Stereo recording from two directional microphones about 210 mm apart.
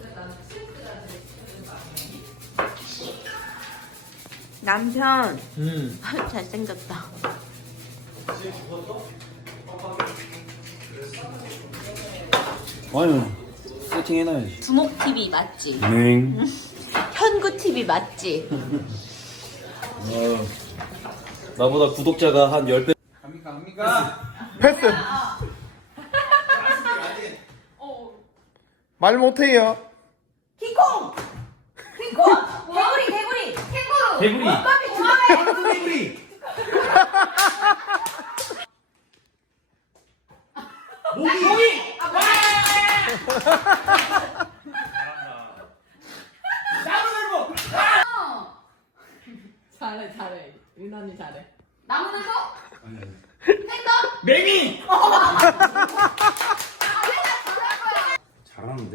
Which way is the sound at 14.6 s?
15° left (ahead or behind).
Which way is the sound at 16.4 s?
15° left (ahead or behind).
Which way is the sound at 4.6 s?
10° left (ahead or behind).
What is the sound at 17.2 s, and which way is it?
A woman's voice, 5° right (ahead or behind).